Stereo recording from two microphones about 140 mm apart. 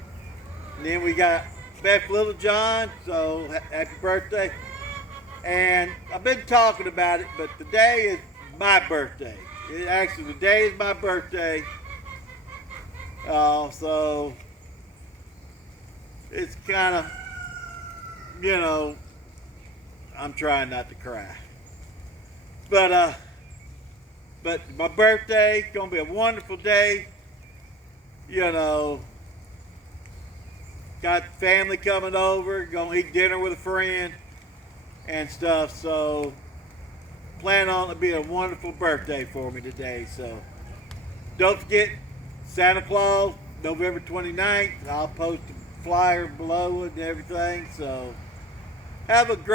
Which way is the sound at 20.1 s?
25° left (ahead or behind).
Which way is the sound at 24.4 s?
25° left (ahead or behind).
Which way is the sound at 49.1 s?
25° left (ahead or behind).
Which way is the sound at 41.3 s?
25° left (ahead or behind).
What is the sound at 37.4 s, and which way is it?
Speech, 25° left (ahead or behind).